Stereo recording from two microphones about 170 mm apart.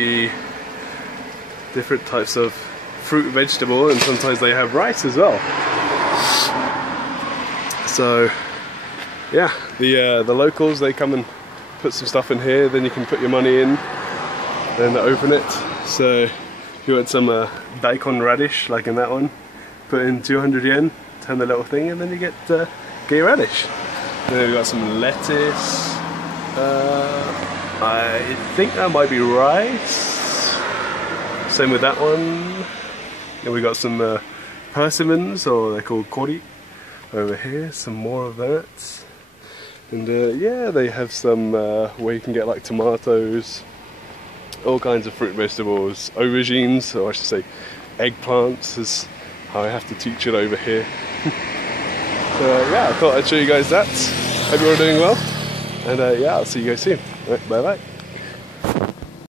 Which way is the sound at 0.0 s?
15° left (ahead or behind).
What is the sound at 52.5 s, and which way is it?
Speech, 5° left (ahead or behind).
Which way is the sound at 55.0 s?
20° right (ahead or behind).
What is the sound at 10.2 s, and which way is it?
Speech, 15° left (ahead or behind).